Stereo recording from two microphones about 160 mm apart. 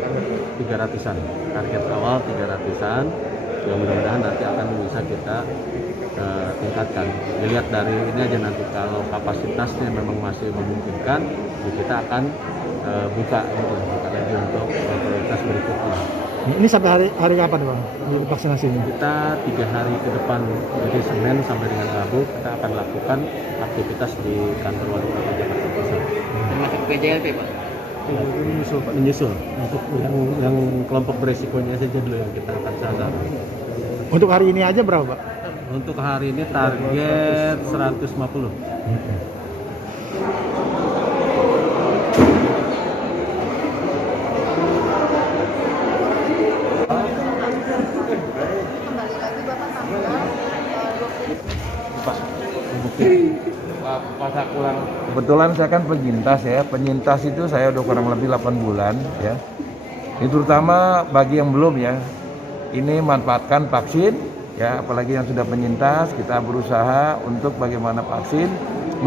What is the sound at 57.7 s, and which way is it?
A man's voice, 15° right (ahead or behind).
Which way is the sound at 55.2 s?
25° right (ahead or behind).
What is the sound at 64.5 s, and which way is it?
A man's voice, 15° right (ahead or behind).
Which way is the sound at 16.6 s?
50° right (ahead or behind).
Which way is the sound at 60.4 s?
15° right (ahead or behind).